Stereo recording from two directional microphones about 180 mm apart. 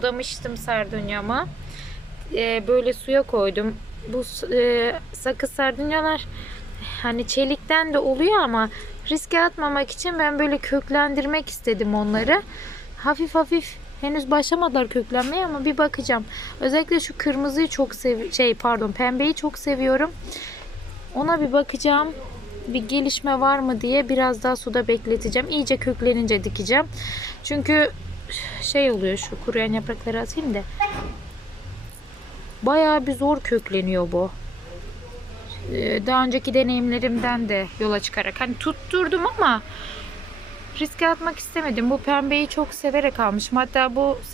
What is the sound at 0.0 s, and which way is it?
Speech, centre (ahead or behind).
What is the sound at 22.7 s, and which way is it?
Speech, 30° left (ahead or behind).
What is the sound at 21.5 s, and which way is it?
Speech, 35° left (ahead or behind).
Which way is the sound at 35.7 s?
15° left (ahead or behind).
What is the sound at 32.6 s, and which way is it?
Speech, 15° left (ahead or behind).